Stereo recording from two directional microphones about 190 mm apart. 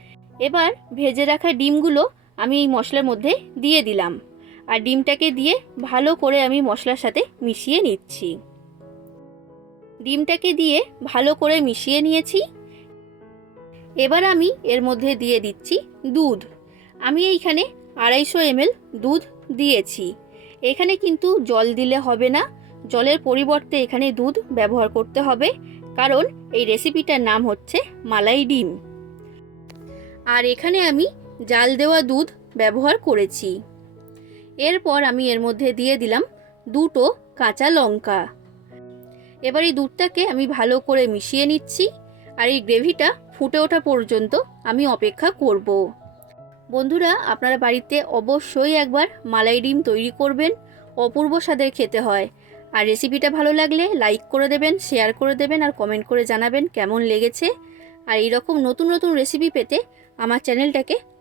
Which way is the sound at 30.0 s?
45° right (ahead or behind).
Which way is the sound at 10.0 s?
35° right (ahead or behind).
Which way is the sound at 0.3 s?
30° right (ahead or behind).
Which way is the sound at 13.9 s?
35° right (ahead or behind).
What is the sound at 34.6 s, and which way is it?
Speech, 40° right (ahead or behind).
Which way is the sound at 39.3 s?
40° right (ahead or behind).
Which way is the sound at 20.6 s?
35° right (ahead or behind).